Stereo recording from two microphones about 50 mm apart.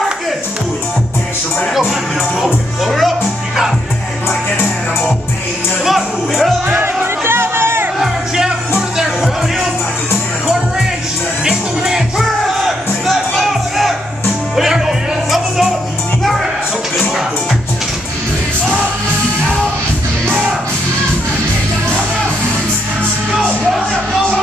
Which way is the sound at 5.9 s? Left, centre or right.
Centre.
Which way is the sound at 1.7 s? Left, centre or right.
Centre.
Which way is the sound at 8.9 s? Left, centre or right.
Centre.